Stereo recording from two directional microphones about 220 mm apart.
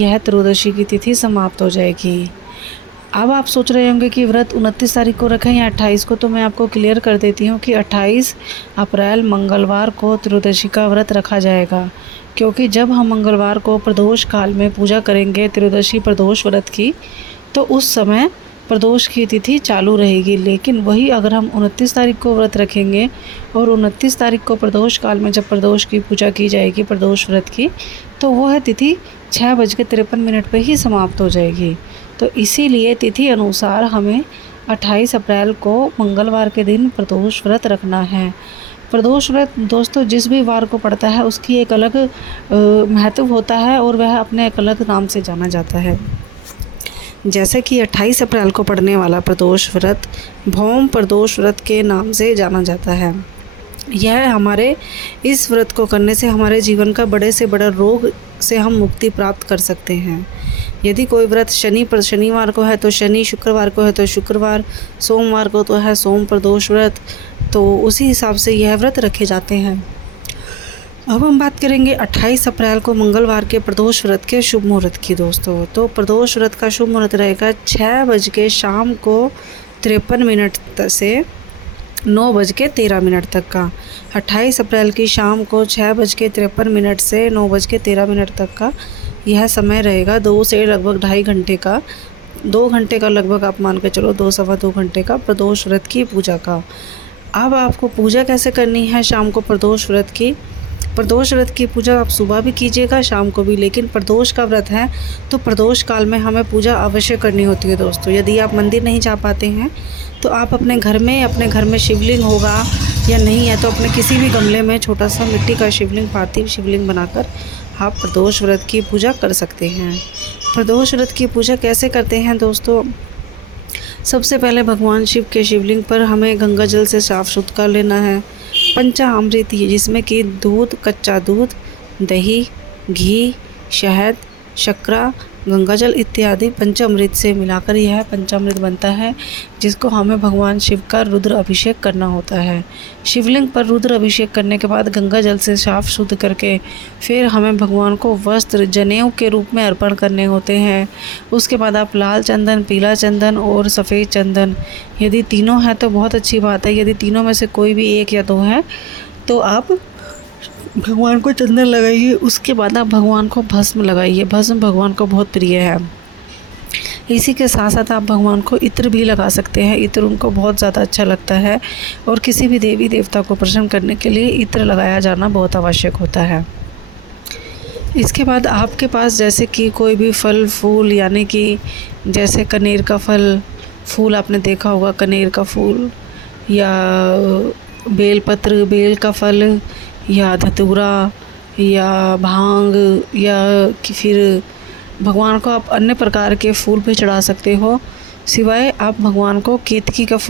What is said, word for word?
यह त्रयोदशी की तिथि समाप्त हो जाएगी। अब आप सोच रहे होंगे कि व्रत उनतीस तारीख को रखें या अट्ठाईस को, तो मैं आपको क्लियर कर देती हूँ कि अट्ठाईस अप्रैल मंगलवार को त्रयोदशी का व्रत रखा जाएगा, क्योंकि जब हम मंगलवार को प्रदोष काल में पूजा करेंगे त्रयोदशी प्रदोष व्रत की, तो उस समय प्रदोष की तिथि चालू रहेगी। लेकिन वही अगर हम उनतीस तारीख को व्रत रखेंगे और उनतीस तारीख को प्रदोष काल में जब प्रदोष की पूजा की जाएगी प्रदोष व्रत की, तो वह तिथि छः बज के तिरपन मिनट पर ही समाप्त हो जाएगी। तो इसीलिए तिथि अनुसार हमें अट्ठाईस अप्रैल को मंगलवार के दिन प्रदोष व्रत रखना है। प्रदोष व्रत दोस्तों जिस भी वार को पड़ता है उसकी एक अलग महत्व होता है और वह अपने एक अलग नाम से जाना जाता है। जैसे कि अट्ठाईस अप्रैल को पड़ने वाला प्रदोष व्रत भौम प्रदोष व्रत के नाम से जाना जाता है। यह हमारे इस व्रत को करने से हमारे जीवन का बड़े से बड़ा रोग से हम मुक्ति प्राप्त कर सकते हैं। यदि कोई व्रत शनि पर शनिवार को है तो शनि, शुक्रवार को है तो शुक्रवार, सोमवार को तो है सोम प्रदोष व्रत, तो उसी हिसाब से यह व्रत रखे जाते हैं। अब हम बात करेंगे अट्ठाईस अप्रैल को मंगलवार के प्रदोष व्रत के शुभ मुहूर्त की दोस्तों। तो प्रदोष व्रत का शुभ मुहूर्त रहेगा छः बज के शाम को तिरपन मिनट से नौ बज के तेरह मिनट तक का। अट्ठाईस अप्रैल की शाम को छः बज के तिरपन मिनट से नौ बज के तेरह मिनट तक का यह समय रहेगा। दो से लगभग ढाई घंटे का, दो घंटे का लगभग आप मान के चलो, दो सवा दो घंटे का प्रदोष व्रत की पूजा का। अब आपको पूजा कैसे करनी है शाम को प्रदोष व्रत की? प्रदोष व्रत की पूजा आप सुबह भी कीजिएगा शाम को भी, लेकिन प्रदोष का व्रत है तो प्रदोष काल में हमें पूजा अवश्य करनी होती है दोस्तों। यदि आप मंदिर नहीं जा पाते हैं तो आप अपने घर में अपने घर में शिवलिंग होगा या नहीं है तो अपने किसी भी गमले में छोटा सा मिट्टी का शिवलिंग, पार्थिव शिवलिंग बनाकर आप प्रदोष व्रत की पूजा कर सकते हैं। प्रदोष व्रत की पूजा कैसे करते हैं दोस्तों? सबसे पहले भगवान शिव के शिवलिंग पर हमें गंगा जल से साफ शुद्ध कर लेना है। पंचामृत जिसमें कि दूध, कच्चा दूध, दही, घी, शहद, शक्करा, गंगाजल इत्यादि पंचामृत से मिलाकर यह पंचामृत बनता है, जिसको हमें भगवान शिव का रुद्र अभिषेक करना होता है। शिवलिंग पर रुद्र अभिषेक करने के बाद गंगा जल से साफ शुद्ध करके फिर हमें भगवान को वस्त्र जनेऊ के रूप में अर्पण करने होते हैं। उसके बाद आप लाल चंदन, पीला चंदन और सफ़ेद चंदन, यदि तीनों हैं तो बहुत अच्छी बात है। यदि तीनों में से कोई भी एक या दो है तो आप भगवान को चंदन लगाइए। उसके बाद आप भगवान को भस्म लगाइए। भस्म भगवान को बहुत प्रिय है। इसी के साथ साथ आप भगवान को इत्र भी लगा सकते हैं। इत्र उनको बहुत ज़्यादा अच्छा लगता है और किसी भी देवी देवता को प्रसन्न करने के लिए इत्र लगाया जाना बहुत आवश्यक होता है। इसके बाद आपके पास जैसे कि कोई भी फल फूल, यानी कि जैसे कनेर का फल फूल आपने देखा होगा, कनेर का फूल या बेलपत्र, बेल का फल या धतूरा या भांग, या कि फिर भगवान को आप अन्य प्रकार के फूल भी चढ़ा सकते हो। सिवाय आप भगवान को केतकी का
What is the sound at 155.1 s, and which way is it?
Speech, 45° right (ahead or behind).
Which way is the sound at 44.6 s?
35° right (ahead or behind).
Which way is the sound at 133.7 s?
45° right (ahead or behind).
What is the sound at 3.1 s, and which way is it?
Speech, 45° right (ahead or behind).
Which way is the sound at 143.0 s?
45° right (ahead or behind).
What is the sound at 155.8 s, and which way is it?
Speech, 45° right (ahead or behind).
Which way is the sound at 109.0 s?
45° right (ahead or behind).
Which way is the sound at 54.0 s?
45° right (ahead or behind).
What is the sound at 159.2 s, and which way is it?
Speech, 40° right (ahead or behind).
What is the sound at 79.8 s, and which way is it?
Speech, 45° right (ahead or behind).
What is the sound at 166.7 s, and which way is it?
Speech, 45° right (ahead or behind).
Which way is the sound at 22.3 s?
40° right (ahead or behind).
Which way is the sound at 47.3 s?
40° right (ahead or behind).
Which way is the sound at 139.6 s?
50° right (ahead or behind).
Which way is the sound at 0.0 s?
35° right (ahead or behind).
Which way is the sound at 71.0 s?
45° right (ahead or behind).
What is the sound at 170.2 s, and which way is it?
Speech, 40° right (ahead or behind).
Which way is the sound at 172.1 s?
45° right (ahead or behind).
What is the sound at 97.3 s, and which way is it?
Speech, 45° right (ahead or behind).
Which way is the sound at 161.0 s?
45° right (ahead or behind).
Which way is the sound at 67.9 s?
45° right (ahead or behind).